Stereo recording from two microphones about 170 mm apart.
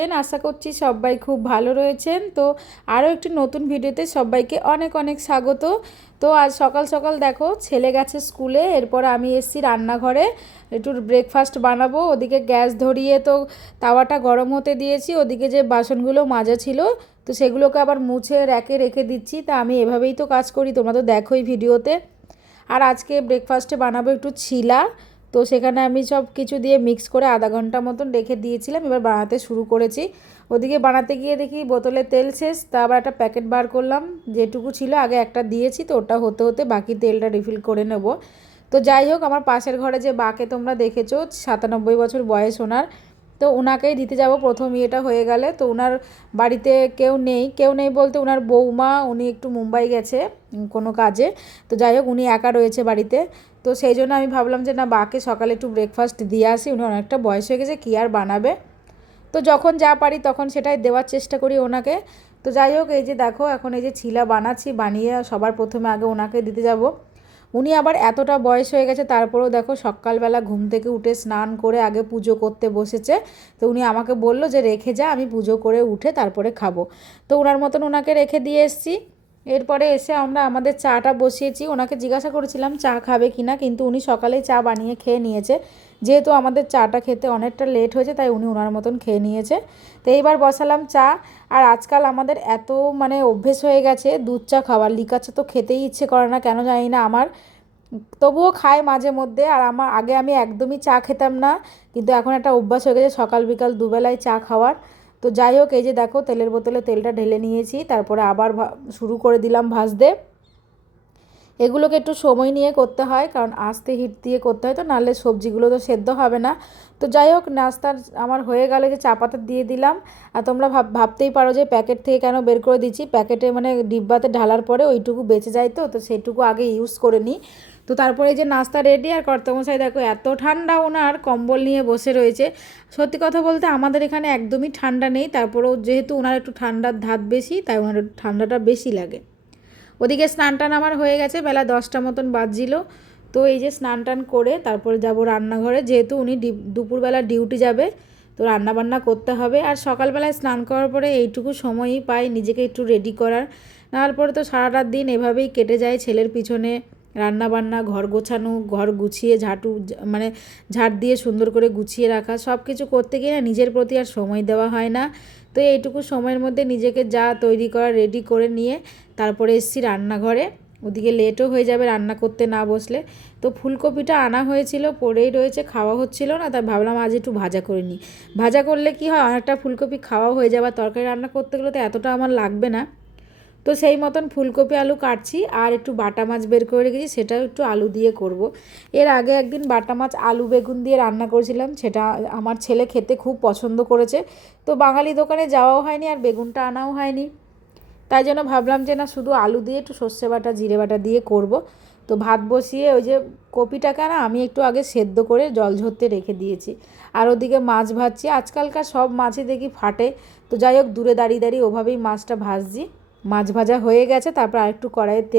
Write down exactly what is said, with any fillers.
আশা করছি সবাই খুব ভালো রয়েছেন। তো আরও একটি নতুন ভিডিওতে সবাইকে অনেক অনেক স্বাগত। তো আজ সকাল সকাল দেখো ছেলে গেছে স্কুলে, এরপর আমি এসেছি রান্নাঘরে একটু ব্রেকফাস্ট বানাবো। ওদিকে গ্যাস ধরিয়ে তো তাওয়াটা গরম হতে দিয়েছি, ওদিকে যে বাসনগুলো মাজা ছিল তো সেগুলোকে আবার মুছে র্যাকে রেখে দিচ্ছি। তা আমি এভাবেই তো কাজ করি, তোমরা তো দেখোই ভিডিওতে। আর আজকে ব্রেকফাস্টে বানাবো একটু ছিলা, তো সেখানে আমি সব কিছু দিয়ে মিক্স করে আধা ঘন্টা মতন রেখে দিয়েছিলাম, এবার বানাতে শুরু করেছি। ওদিকে বানাতে গিয়ে দেখি বোতলে তেল শেষ, তা আবার একটা প্যাকেট বার করলাম, যেটুকু ছিল আগে একটা দিয়েছি, তো ওটা হতে হতে বাকি তেলটা রিফিল করে নেব। তো যাই হোক, আমার পাশের ঘরে যে বাকে তোমরা দেখেছো সাতানব্বই বছর বয়স ওনার, তো ওনাকেই দিতে যাব প্রথম ইয়েটা হয়ে গেলে। তো ওনার বাড়িতে কেউ নেই, কেউ নেই বলতে ওনার বৌমা উনি একটু মুম্বাই গেছে কোনো কাজে, তো যাই হোক উনি একা রয়েছে বাড়িতে। তো সেই জন্য আমি ভাবলাম যে না বাকে সকালে একটু ব্রেকফাস্ট দিয়ে আসি, উনি অনেকটা বয়স হয়ে গেছে কী আর বানাবে, তো যখন যা পারি তখন সেটাই দেওয়ার চেষ্টা করি ওনাকে। তো যাই হোক, এই যে দেখো এখন এই যে ছিলা বানাচ্ছি, বানিয়ে সবার প্রথমে আগে ওনাকে দিতে যাব। উনি আবার এতটা বয়স হয়ে গেছে তারপরেও দেখো সকালবেলা ঘুম থেকে উঠে স্নান করে আগে পুজো করতে বসেছে। তো উনি আমাকে বলল যে রেখে যা, আমি পুজো করে উঠে তারপরে খাবো। তো ওনার মতন ওনাকে রেখে দিয়ে এসেছি। এরপরে এসে আমরা আমাদের চাটা বসিয়েছি। ওনাকে জিজ্ঞাসা করেছিলাম চা খাবে কিনা, কিন্তু উনি সকালেই চা বানিয়ে খেয়ে নিয়েছে। যেহেতু আমাদের চাটা খেতে অনেকটা লেট হয়েছে তাই উনি ওনার মতন খেয়ে নিয়েছে। তো এইবার বসালাম চা। আর আজকাল আমাদের এত মানে অভ্যেস হয়ে গেছে দুধ চা খাওয়ার, লিকার চা তো খেতেই ইচ্ছে করে না কেন জানি না আমার, তবুও খায় মাঝে মধ্যে। আর আমার আগে আমি একদমই চা খেতাম না, কিন্তু এখন একটা অভ্যাস হয়ে গেছে সকাল বিকাল দুবেলায় চা খাওয়ার। তো যাই হোক, এই যে দেখো তেলের বোতলে তেলটা ঢেলে নিয়েছি, তারপরে আবার শুরু করে দিলাম ভাজতে। এগুলোকে একটু সময় নিয়ে করতে হয়, কারণ আস্তে হিট দিয়ে করতে হয়, তো নাহলে সবজিগুলো তো সেদ্ধ হবে না। তো যাই হোক, নাস্তার আমার হয়ে গেলে যে চা পাতা দিয়ে দিলাম। আর তোমরা ভাব ভাবতেই পারো যে প্যাকেট থেকে কেন বের করে দিচ্ছি, প্যাকেটে মানে ডিব্বাতে ঢালার পরে ওইটুকু বেঁচে যায়, তো তো সেইটুকু আগে ইউজ করে নিই। তো তারপরে এই যে নাস্তা রেডি। আর কর্তামশাই দেখো এত ঠান্ডা, ওনার কম্বল নিয়ে বসে রয়েছে। সত্যি কথা বলতে আমাদের এখানে একদমই ঠান্ডা নেই, তারপরেও যেহেতু ওনার একটু ঠান্ডার ধাত বেশি তাই ওনার একটু ঠান্ডাটা বেশি লাগে। ওদিকে স্নান টান আমার হয়ে গেছে, বেলা দশটা মতন বাজছিল। তো এই যে স্নান টান করে তারপরে যাব রান্নাঘরে, যেহেতু উনি দুপুরবেলা ডিউটি যাবে তো রান্নাবান্না করতে হবে। আর সকালবেলায় স্নান করার পরে এইটুকু সময়ই পাই নিজেকে একটু রেডি করার, তারপরে তো সারাটা দিন এভাবেই কেটে যায় ছেলের পিছনে, রান্নাবান্না, ঘর গোছানো, ঘর গুছিয়ে ঝাঁটু মানে ঝাড় দিয়ে সুন্দর করে গুছিয়ে রাখা, সব কিছু করতে গিয়ে না নিজের প্রতি আর সময় দেওয়া হয় না। তো এইটুকু সময়ের মধ্যে নিজেকে যা তৈরি করা রেডি করে নিয়ে তারপরে এসেছি রান্নাঘরে। ওদিকে লেটও হয়ে যাবে রান্না করতে না বসলে। তো ফুলকপিটা আনা হয়েছিল, পড়েই রয়েছে, খাওয়া হচ্ছিল না, তাই ভাবলাম আজ একটু ভাজা করে নিই। ভাজা করলে কি হয়, অনেকটা ফুলকপি খাওয়া হয়ে যাবে, তরকারি রান্না করতে গেলে তো এতটা আমার লাগবে না। তো সেই মতন ফুলকপি আলু কাটছি। আর একটু বাটা মাছ বের করে রেখেছি, সেটাও একটু আলু দিয়ে করব। এর আগে একদিন বাটা মাছ আলু বেগুন দিয়ে রান্না করেছিলাম, সেটা আমার ছেলে খেতে খুব পছন্দ করেছে। তো বাঙালি দোকানে যাওয়াও হয়নি আর বেগুনটা আনাও হয়নি, তাই জন্য ভাবলাম যে না শুধু আলু দিয়ে একটু সর্ষে বাটা জিরে বাটা দিয়ে করব। তো ভাত বসিয়ে ওই যে কপিটাকে না আমি একটু আগে সেদ্ধ করে জল ঝরতে রেখে দিয়েছি। আর ওদিকে মাছ ভাজছি। আজকালকার সব মাছই দেখি ফাটে, তো যাই হোক দূরে দাঁড়িয়ে দাঁড়িয়ে ওভাবেই মাছটা ভাজছি। মাছ ভাজা হয়ে গেছে, তারপর আরেকটু কড়াইয়ে তেল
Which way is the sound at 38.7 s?
20° left (ahead or behind).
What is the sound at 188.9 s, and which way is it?
A woman's voice, 10° right (ahead or behind).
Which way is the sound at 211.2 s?
5° right (ahead or behind).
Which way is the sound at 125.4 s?
15° left (ahead or behind).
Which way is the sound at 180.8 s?
50° left (ahead or behind).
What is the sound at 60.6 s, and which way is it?
Speech, 25° left (ahead or behind).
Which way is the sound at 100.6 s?
15° left (ahead or behind).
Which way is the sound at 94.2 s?
25° left (ahead or behind).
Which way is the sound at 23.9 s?
Centre (ahead or behind).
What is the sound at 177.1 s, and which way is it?
A woman's voice, centre (ahead or behind).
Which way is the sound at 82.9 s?
5° right (ahead or behind).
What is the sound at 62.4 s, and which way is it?
A woman's voice, 15° left (ahead or behind).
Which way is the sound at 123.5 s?
30° left (ahead or behind).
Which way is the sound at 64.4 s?
10° right (ahead or behind).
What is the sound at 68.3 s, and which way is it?
Speech, 25° left (ahead or behind).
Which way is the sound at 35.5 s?
20° left (ahead or behind).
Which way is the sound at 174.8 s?
50° left (ahead or behind).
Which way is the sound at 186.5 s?
60° left (ahead or behind).